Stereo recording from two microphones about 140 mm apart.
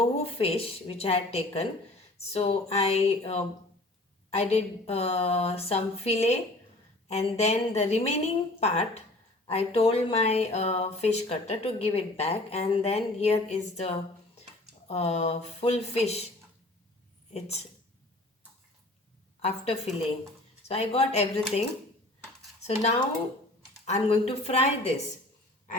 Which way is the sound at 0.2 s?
45° left (ahead or behind).